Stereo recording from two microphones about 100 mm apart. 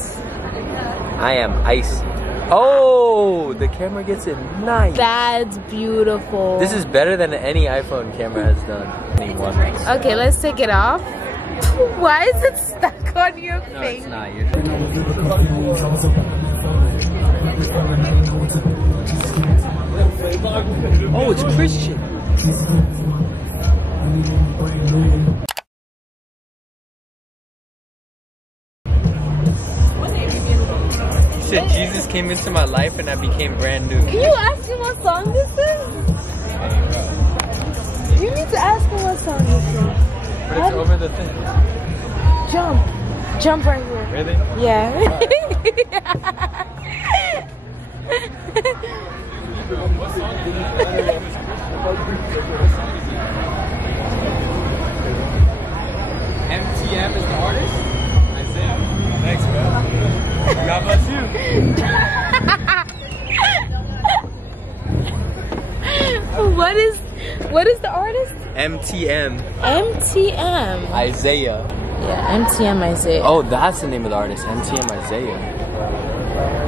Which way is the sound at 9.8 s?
5° left (ahead or behind).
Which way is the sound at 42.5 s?
25° left (ahead or behind).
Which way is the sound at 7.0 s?
5° left (ahead or behind).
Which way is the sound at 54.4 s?
20° right (ahead or behind).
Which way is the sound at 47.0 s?
15° right (ahead or behind).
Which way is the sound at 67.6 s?
15° left (ahead or behind).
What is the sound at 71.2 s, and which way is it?
Speech, 30° left (ahead or behind).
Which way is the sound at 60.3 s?
15° right (ahead or behind).